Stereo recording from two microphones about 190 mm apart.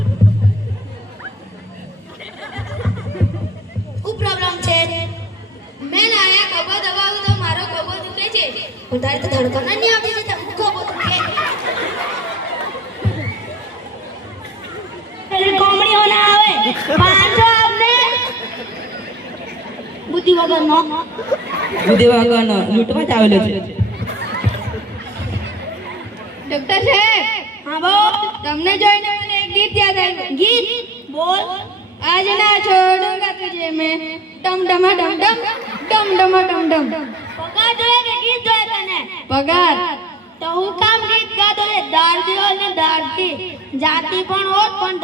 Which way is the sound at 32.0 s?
20° left (ahead or behind).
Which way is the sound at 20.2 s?
20° left (ahead or behind).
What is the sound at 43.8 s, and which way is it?
Speech, 20° left (ahead or behind).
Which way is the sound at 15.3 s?
15° left (ahead or behind).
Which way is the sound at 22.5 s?
10° left (ahead or behind).